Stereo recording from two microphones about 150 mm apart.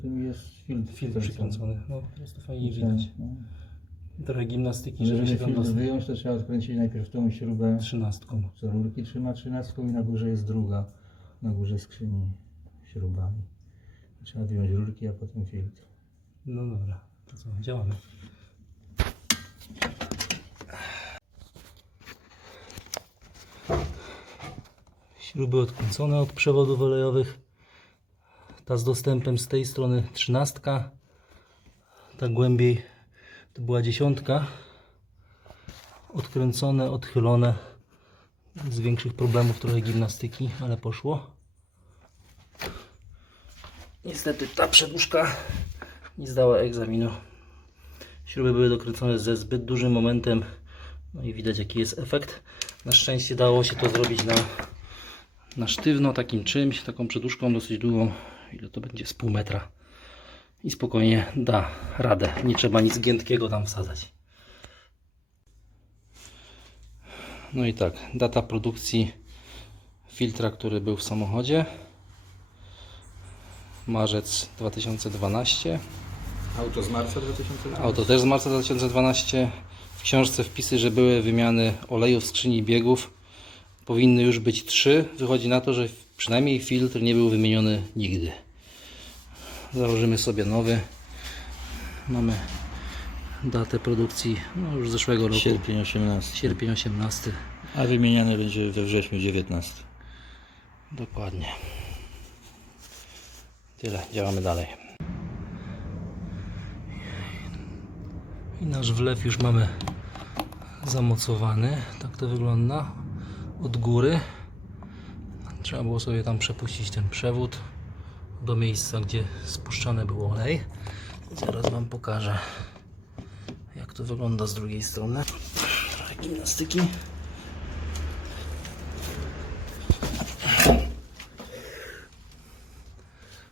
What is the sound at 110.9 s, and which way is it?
Speech, 5° left (ahead or behind).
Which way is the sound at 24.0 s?
Centre (ahead or behind).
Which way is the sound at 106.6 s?
15° left (ahead or behind).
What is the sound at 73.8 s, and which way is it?
A man's voice, 5° left (ahead or behind).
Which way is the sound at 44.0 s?
15° left (ahead or behind).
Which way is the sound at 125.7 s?
55° left (ahead or behind).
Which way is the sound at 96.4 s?
Centre (ahead or behind).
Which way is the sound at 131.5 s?
20° left (ahead or behind).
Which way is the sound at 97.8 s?
50° left (ahead or behind).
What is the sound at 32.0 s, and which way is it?
Speech, centre (ahead or behind).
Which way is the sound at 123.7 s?
Centre (ahead or behind).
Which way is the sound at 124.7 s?
15° left (ahead or behind).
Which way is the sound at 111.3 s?
Centre (ahead or behind).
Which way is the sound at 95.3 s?
45° left (ahead or behind).